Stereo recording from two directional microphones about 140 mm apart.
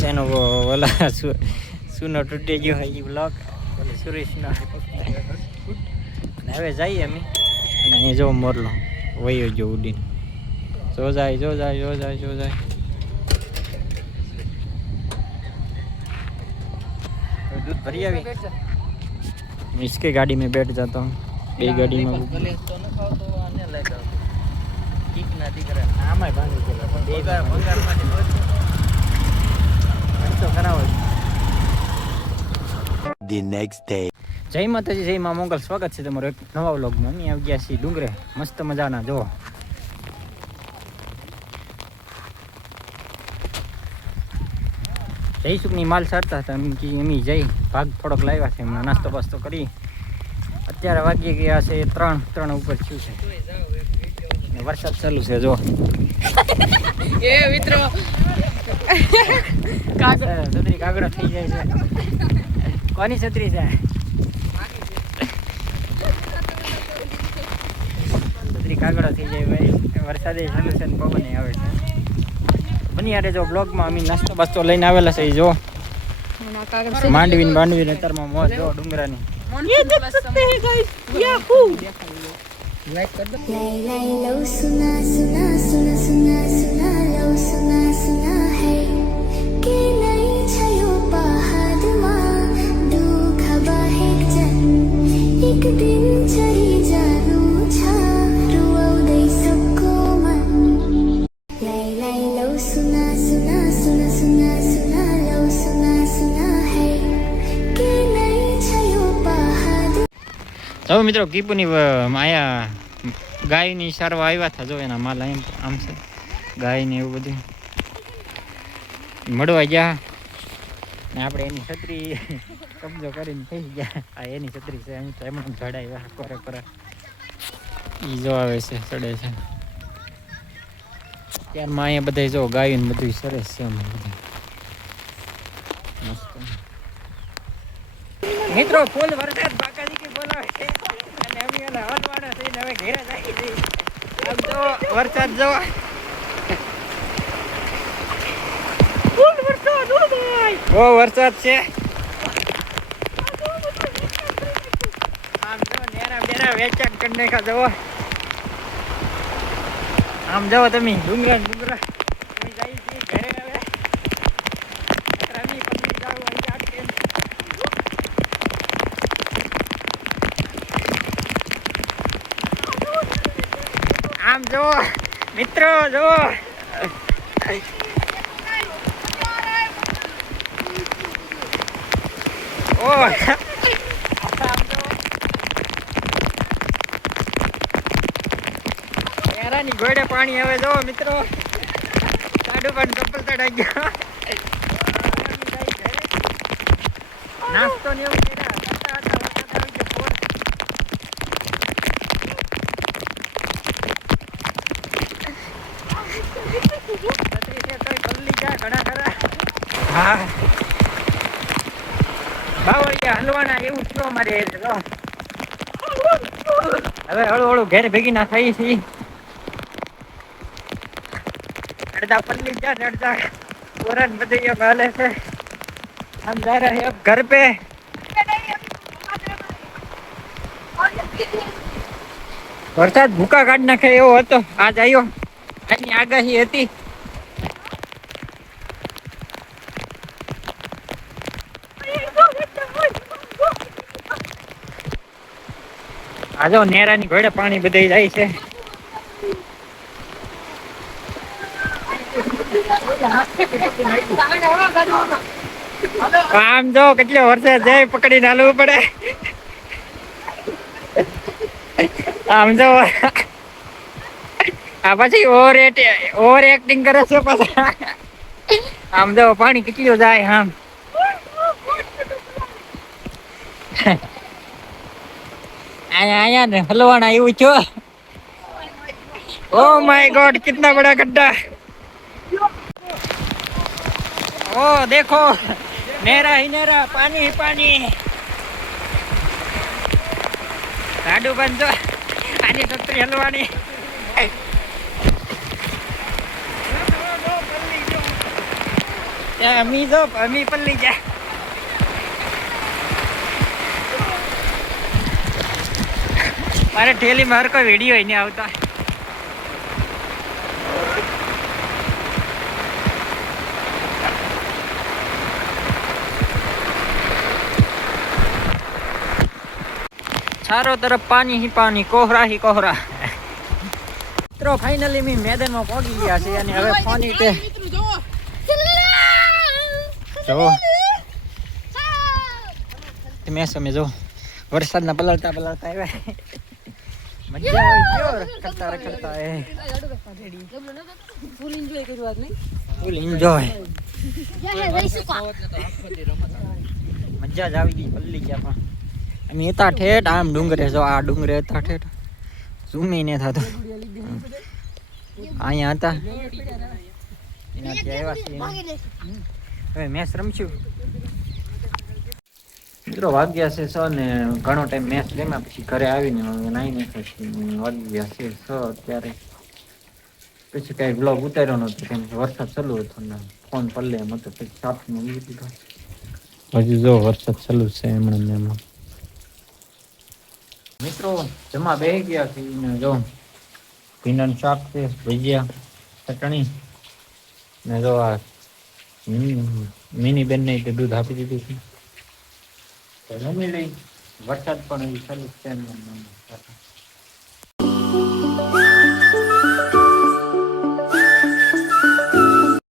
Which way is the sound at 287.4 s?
10° right (ahead or behind).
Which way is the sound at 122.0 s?
5° left (ahead or behind).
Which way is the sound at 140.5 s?
40° right (ahead or behind).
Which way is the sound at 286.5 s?
30° right (ahead or behind).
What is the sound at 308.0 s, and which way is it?
Speech, centre (ahead or behind).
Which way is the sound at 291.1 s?
Centre (ahead or behind).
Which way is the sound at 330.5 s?
90° right.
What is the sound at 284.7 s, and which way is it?
Speech, centre (ahead or behind).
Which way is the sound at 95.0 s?
Centre (ahead or behind).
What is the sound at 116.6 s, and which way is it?
Speech, 5° right (ahead or behind).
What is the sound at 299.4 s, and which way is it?
Speech, 35° left (ahead or behind).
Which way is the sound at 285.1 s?
20° right (ahead or behind).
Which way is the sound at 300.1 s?
10° left (ahead or behind).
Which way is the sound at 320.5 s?
10° left (ahead or behind).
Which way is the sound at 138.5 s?
25° right (ahead or behind).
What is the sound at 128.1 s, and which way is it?
Speech, centre (ahead or behind).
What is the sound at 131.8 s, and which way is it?
Speech, centre (ahead or behind).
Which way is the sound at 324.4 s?
10° right (ahead or behind).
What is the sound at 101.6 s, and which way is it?
Music, centre (ahead or behind).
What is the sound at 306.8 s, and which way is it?
Speech, centre (ahead or behind).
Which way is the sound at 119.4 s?
Centre (ahead or behind).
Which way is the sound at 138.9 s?
10° right (ahead or behind).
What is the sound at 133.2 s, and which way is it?
Speech, 25° left (ahead or behind).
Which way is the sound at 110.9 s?
5° right (ahead or behind).